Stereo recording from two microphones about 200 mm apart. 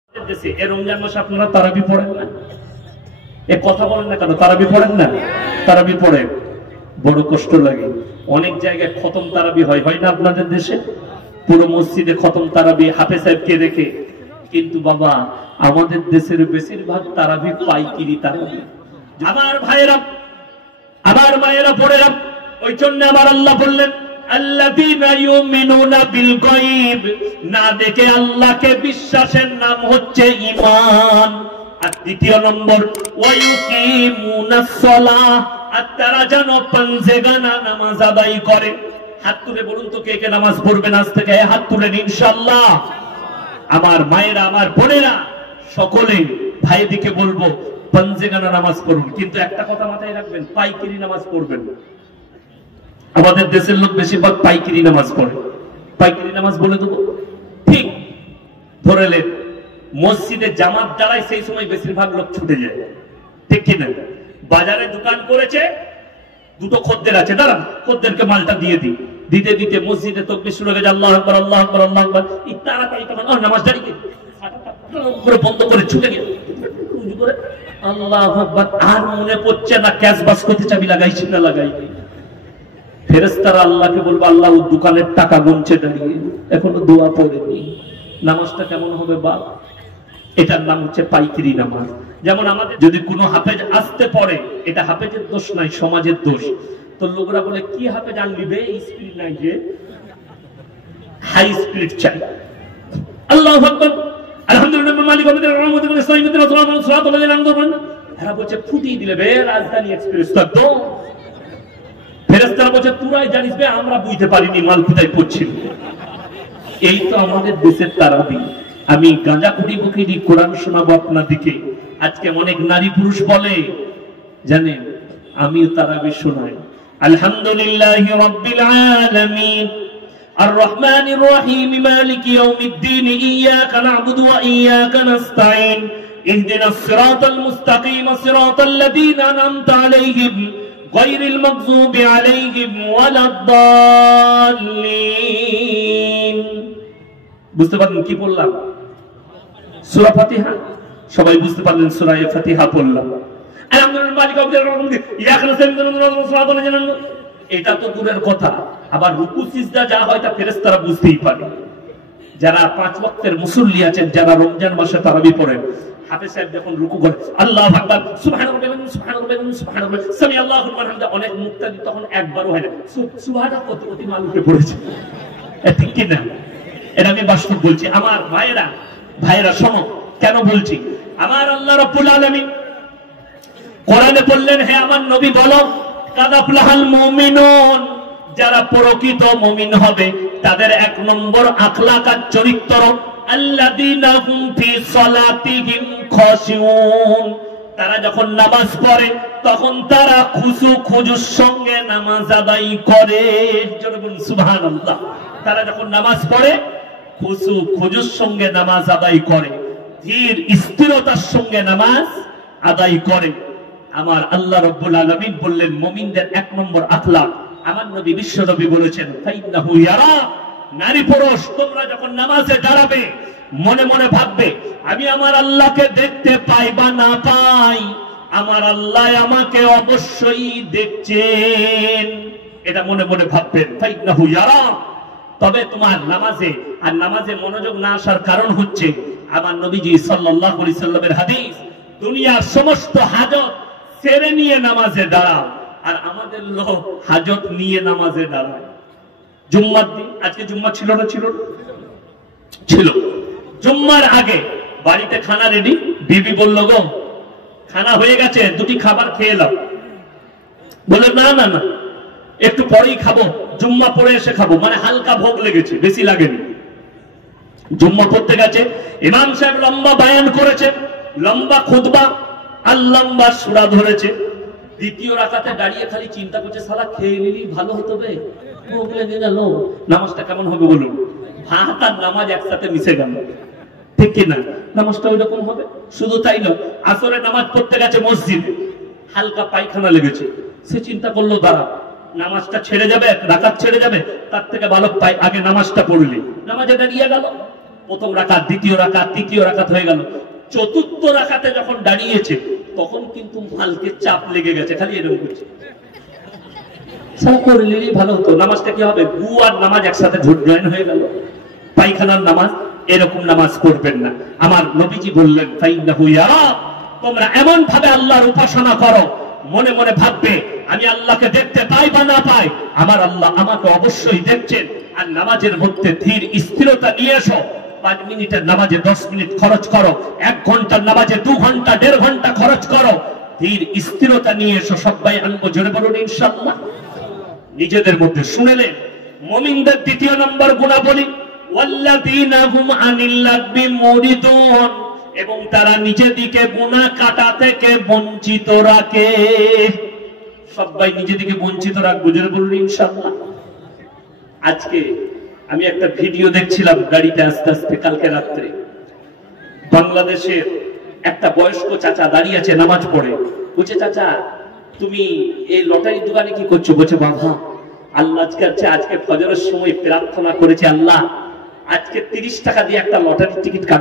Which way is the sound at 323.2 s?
60° right (ahead or behind).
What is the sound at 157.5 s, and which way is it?
Music, 60° right (ahead or behind).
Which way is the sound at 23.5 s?
60° right (ahead or behind).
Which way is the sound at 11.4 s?
60° right (ahead or behind).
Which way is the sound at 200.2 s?
60° right (ahead or behind).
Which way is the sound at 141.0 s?
60° right (ahead or behind).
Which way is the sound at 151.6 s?
60° right (ahead or behind).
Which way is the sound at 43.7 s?
60° right (ahead or behind).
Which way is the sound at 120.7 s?
60° right (ahead or behind).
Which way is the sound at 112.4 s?
60° right (ahead or behind).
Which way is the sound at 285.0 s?
60° right (ahead or behind).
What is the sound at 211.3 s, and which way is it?
A man's voice, 60° right (ahead or behind).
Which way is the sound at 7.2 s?
60° right (ahead or behind).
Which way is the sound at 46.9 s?
60° right (ahead or behind).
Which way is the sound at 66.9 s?
60° right (ahead or behind).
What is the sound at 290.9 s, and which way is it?
A man's voice, 60° right (ahead or behind).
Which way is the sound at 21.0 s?
60° right (ahead or behind).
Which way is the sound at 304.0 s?
60° right (ahead or behind).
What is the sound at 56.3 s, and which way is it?
A man's voice, 60° right (ahead or behind).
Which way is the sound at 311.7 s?
60° right (ahead or behind).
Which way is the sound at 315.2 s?
60° right (ahead or behind).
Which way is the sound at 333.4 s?
60° right (ahead or behind).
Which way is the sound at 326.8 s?
60° right (ahead or behind).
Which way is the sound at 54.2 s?
60° right (ahead or behind).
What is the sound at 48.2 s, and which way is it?
A man's voice, 60° right (ahead or behind).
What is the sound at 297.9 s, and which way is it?
A man's voice, 60° right (ahead or behind).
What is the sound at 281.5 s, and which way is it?
A man's voice, 60° right (ahead or behind).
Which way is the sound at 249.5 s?
60° right (ahead or behind).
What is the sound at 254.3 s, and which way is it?
A man's voice, 60° right (ahead or behind).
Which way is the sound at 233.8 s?
60° right (ahead or behind).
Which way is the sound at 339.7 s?
60° right (ahead or behind).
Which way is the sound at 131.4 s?
60° right (ahead or behind).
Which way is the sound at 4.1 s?
60° right (ahead or behind).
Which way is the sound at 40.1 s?
60° right (ahead or behind).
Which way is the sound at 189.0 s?
60° right (ahead or behind).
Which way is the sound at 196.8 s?
60° right (ahead or behind).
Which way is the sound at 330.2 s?
60° right (ahead or behind).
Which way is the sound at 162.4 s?
60° right (ahead or behind).